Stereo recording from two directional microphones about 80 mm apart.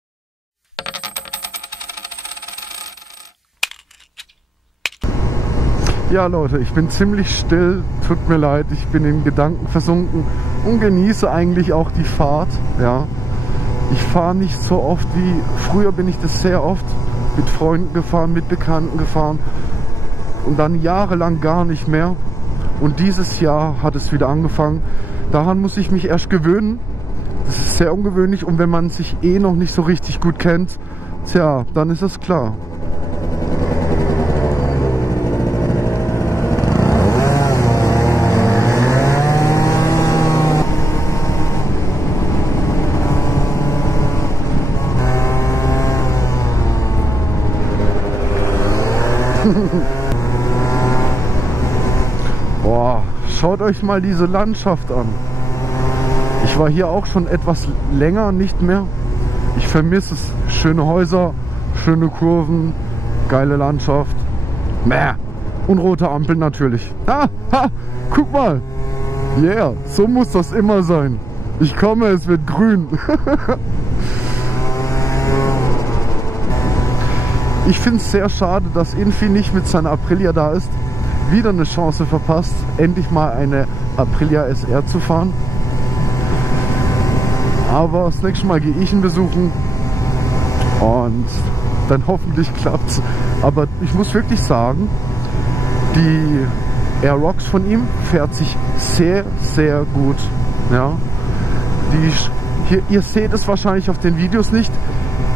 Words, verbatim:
Ja Leute, ich bin ziemlich still, tut mir leid, ich bin in Gedanken versunken und genieße eigentlich auch die Fahrt. Ja. Ich fahre nicht so oft wie früher, bin ich das sehr oft mit Freunden gefahren, mit Bekannten gefahren und dann jahrelang gar nicht mehr. Und dieses Jahr hat es wieder angefangen. Daran muss ich mich erst gewöhnen. Das ist sehr ungewöhnlich und wenn man sich eh noch nicht so richtig gut kennt, tja, dann ist es klar. Boah, schaut euch mal diese Landschaft an. Ich war hier auch schon etwas länger nicht mehr. Ich vermisse es. Schöne Häuser, schöne Kurven, geile Landschaft. Mäh. Und rote Ampeln natürlich. Ah, ha, guck mal. Yeah, so muss das immer sein. Ich komme, es wird grün. Ich finde es sehr schade, dass Infi nicht mit seiner Aprilia da ist. Wieder eine Chance verpasst, endlich mal eine Aprilia S R zu fahren. Aber das nächste Mal gehe ich ihn besuchen und dann hoffentlich klappt es. Aber ich muss wirklich sagen, die Aerox von ihm fährt sich sehr, sehr gut. Ja. Die, hier, ihr seht es wahrscheinlich auf den Videos nicht.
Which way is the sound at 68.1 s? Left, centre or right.
Right.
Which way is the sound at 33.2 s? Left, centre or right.
Left.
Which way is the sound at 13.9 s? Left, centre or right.
Right.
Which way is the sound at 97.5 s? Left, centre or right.
Right.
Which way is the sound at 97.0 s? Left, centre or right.
Centre.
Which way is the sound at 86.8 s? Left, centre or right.
Left.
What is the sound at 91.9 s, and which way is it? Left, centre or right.
Speech, centre.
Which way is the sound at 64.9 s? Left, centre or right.
Centre.